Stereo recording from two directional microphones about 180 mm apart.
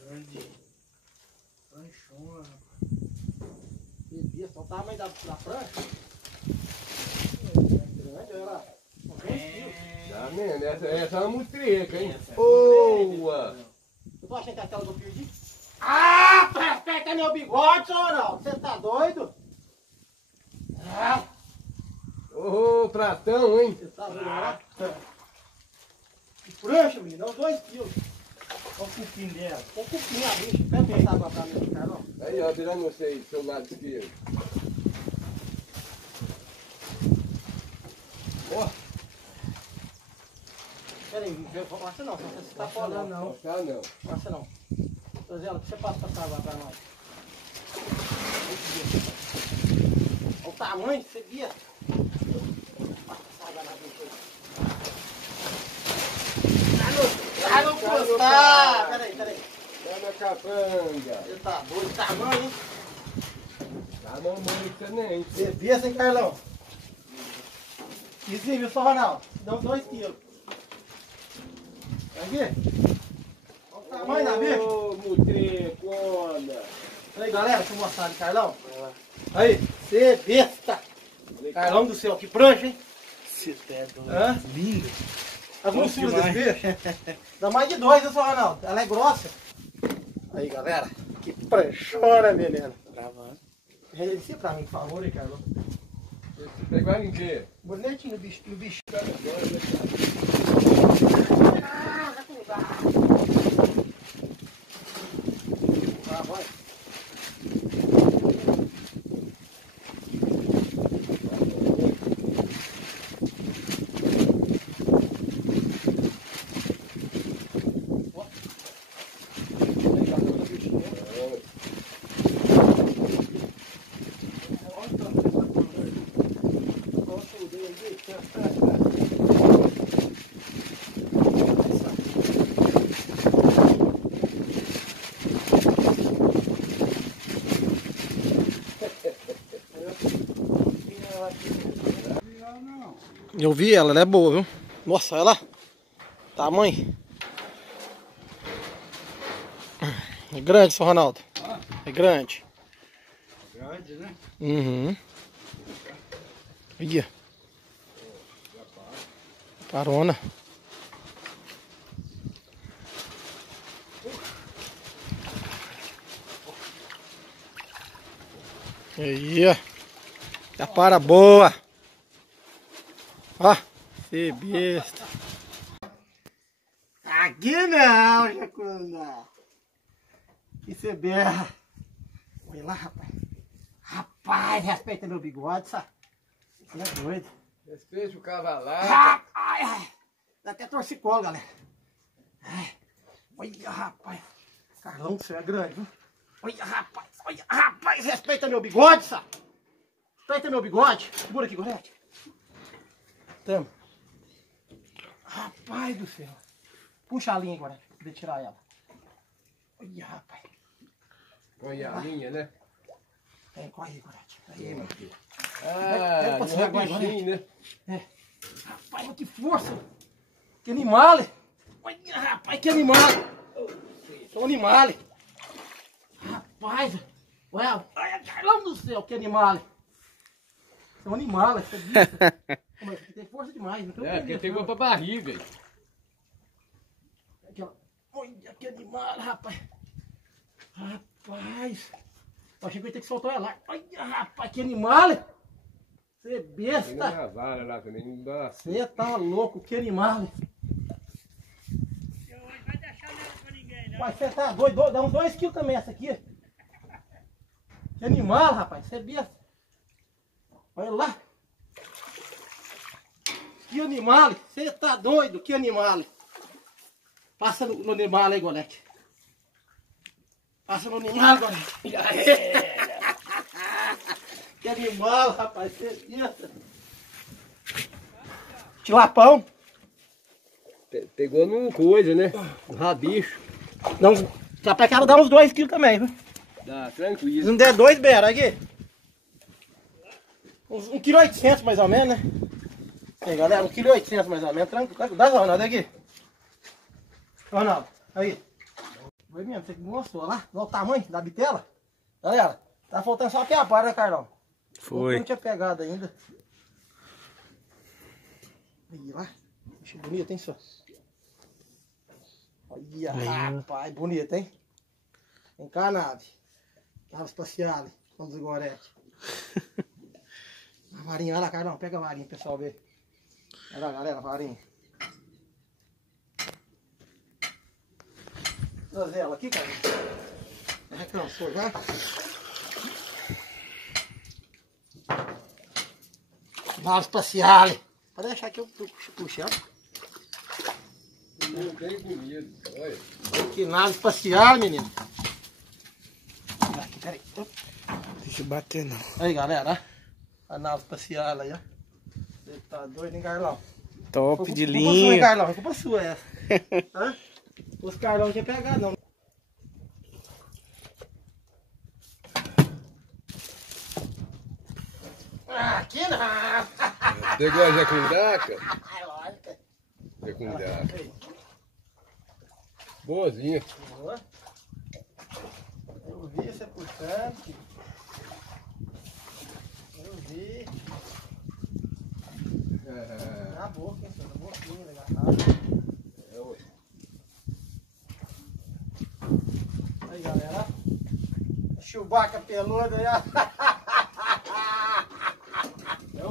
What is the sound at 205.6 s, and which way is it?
Speech, 10° right (ahead or behind).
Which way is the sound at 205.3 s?
20° right (ahead or behind).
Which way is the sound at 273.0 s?
55° right (ahead or behind).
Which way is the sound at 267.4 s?
50° right (ahead or behind).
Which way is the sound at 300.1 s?
15° right (ahead or behind).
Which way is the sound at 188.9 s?
30° right (ahead or behind).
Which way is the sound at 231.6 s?
30° right (ahead or behind).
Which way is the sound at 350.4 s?
5° right (ahead or behind).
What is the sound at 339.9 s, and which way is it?
Bathtub, 20° left (ahead or behind).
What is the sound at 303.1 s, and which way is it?
Speech, 35° right (ahead or behind).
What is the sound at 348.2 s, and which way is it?
Speech, 15° left (ahead or behind).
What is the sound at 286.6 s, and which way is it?
Speech, centre (ahead or behind).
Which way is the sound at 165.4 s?
5° right (ahead or behind).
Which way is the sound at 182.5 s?
45° right (ahead or behind).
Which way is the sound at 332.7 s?
30° left (ahead or behind).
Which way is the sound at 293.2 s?
Centre (ahead or behind).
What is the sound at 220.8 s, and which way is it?
Speech, 10° right (ahead or behind).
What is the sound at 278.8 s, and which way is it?
Speech, 10° left (ahead or behind).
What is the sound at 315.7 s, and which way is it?
Speech, 65° right (ahead or behind).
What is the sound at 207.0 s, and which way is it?
Speech, 20° right (ahead or behind).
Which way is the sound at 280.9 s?
Centre (ahead or behind).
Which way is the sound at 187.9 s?
55° left (ahead or behind).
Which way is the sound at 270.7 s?
45° right (ahead or behind).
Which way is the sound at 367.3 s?
60° right (ahead or behind).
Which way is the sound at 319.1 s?
Centre (ahead or behind).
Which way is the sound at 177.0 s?
50° right (ahead or behind).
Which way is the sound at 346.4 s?
10° left (ahead or behind).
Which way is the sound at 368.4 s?
15° right (ahead or behind).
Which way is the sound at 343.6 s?
10° right (ahead or behind).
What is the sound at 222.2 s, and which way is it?
Speech, 55° right (ahead or behind).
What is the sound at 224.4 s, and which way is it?
Speech, 55° right (ahead or behind).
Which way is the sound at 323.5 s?
Centre (ahead or behind).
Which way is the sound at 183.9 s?
40° right (ahead or behind).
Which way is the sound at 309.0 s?
55° right (ahead or behind).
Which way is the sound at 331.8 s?
20° left (ahead or behind).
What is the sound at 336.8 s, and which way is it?
Speech, 25° right (ahead or behind).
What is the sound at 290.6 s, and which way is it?
Speech, 35° right (ahead or behind).